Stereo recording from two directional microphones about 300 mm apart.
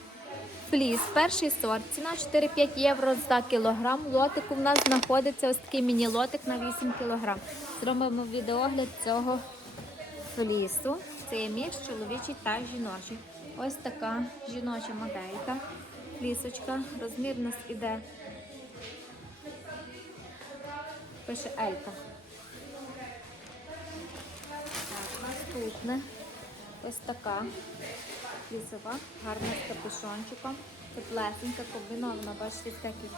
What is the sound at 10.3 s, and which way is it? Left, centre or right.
A woman's voice, centre.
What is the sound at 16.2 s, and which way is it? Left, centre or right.
A woman's voice, centre.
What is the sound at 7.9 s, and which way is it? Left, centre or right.
A woman's voice, centre.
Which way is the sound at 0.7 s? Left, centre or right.
Centre.